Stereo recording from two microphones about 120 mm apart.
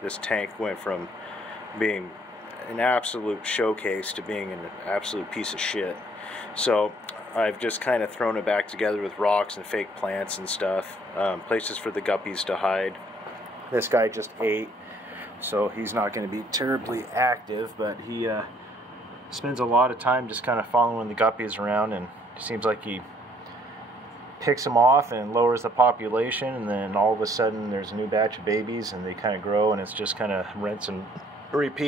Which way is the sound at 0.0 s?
10° left (ahead or behind).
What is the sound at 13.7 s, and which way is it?
Speech, 20° right (ahead or behind).